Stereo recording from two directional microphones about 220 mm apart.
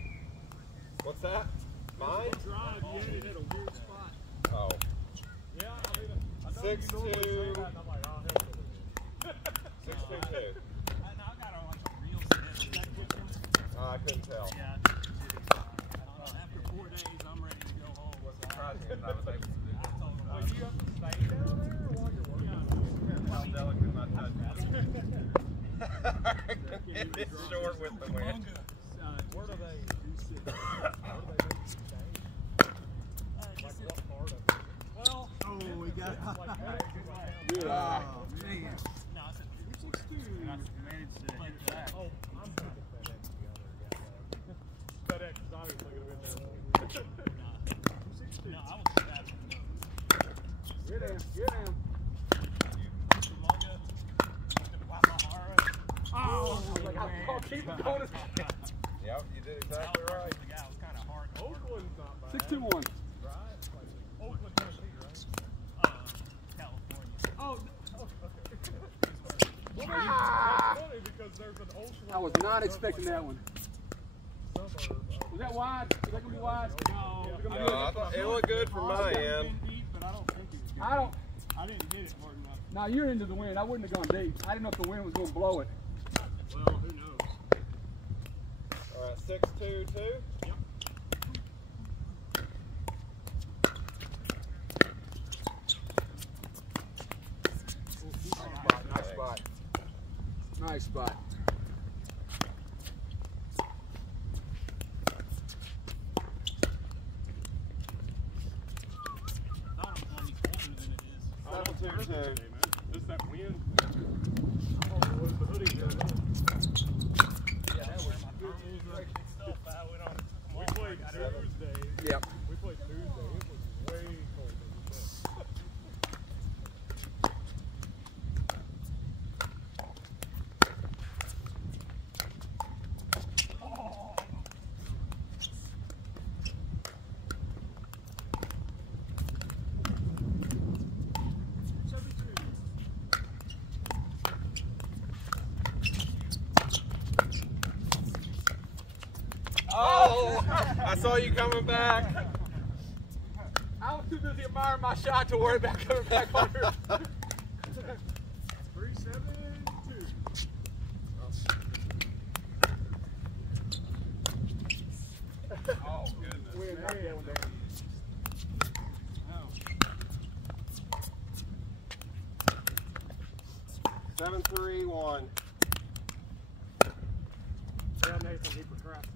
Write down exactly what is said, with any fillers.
What's that? Mine? Drive, you hit it at a weird spot. Oh. Yeah, I mean, I know six, you normally two. Say that, and I'm like, oh, hell no. Six, two, two. I, I got a, like a real snip. Oh, I couldn't tell. Yeah, I did. Uh, after four days, I'm ready to go home. What's surprising is I was able to do that. Well, you have to stay down there while you're working? Yeah. How delicate my touch is. It's short with the wind. Where do they do sit? Where do they make you stay? Like what part of it? Well, oh, we got it. Yeah. Oh, man. No, I said three six two. And I managed to hit the back. Oh, I'm thinking FedEx together. FedEx is obviously going to be there. two six two. No, I was stabbing. Get him, get him. Oh, like, I'll keep it going. Yep, you did exactly right. Yeah, it was kind of hard. Oakland's not bad. six two one. Right? Like, Oakland, Tennessee, right? Uh, California. Oh, no. Okay. Well, ah! That's funny because there's an Oakland. I was not expecting that one. Was that wide? Is that going to be wide? No. Yeah. No, I thought it looked good from my end. Deep, but I don't think it was good. I don't. I didn't hit it hard enough. Now, you're into the wind. I wouldn't have gone deep. I didn't know if the wind was going to blow it. Well, who knows? All right, six two two. Yep. Nice spot. Nice spot. I thought it was going to be colder than it is. Seven two two. Just that wind. I don't know what the hoodie here. Yeah, that's where my thermals and stuff I went on. We played Tuesday. Yep. We played Tuesday. It was way colder than this. Oh. Oh, I saw you coming back. I was too busy admiring my shot to worry about coming back under. three seven two. Oh, goodness. We're not going down. Seven three one. Yeah, Nathan, he procrastinated.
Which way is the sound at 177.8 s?
15° right (ahead or behind).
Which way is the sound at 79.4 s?
20° right (ahead or behind).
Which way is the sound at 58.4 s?
5° left (ahead or behind).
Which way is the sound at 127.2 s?
20° right (ahead or behind).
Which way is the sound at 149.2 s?
5° right (ahead or behind).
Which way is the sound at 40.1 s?
10° right (ahead or behind).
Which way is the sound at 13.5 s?
15° left (ahead or behind).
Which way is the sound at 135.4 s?
15° right (ahead or behind).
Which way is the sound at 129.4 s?
15° right (ahead or behind).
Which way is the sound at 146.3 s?
15° right (ahead or behind).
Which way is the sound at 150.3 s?
15° right (ahead or behind).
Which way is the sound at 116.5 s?
10° right (ahead or behind).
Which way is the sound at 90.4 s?
25° left (ahead or behind).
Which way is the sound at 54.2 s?
10° right (ahead or behind).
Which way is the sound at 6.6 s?
25° left (ahead or behind).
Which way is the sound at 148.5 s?
15° right (ahead or behind).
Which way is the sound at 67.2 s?
10° left (ahead or behind).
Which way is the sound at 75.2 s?
15° left (ahead or behind).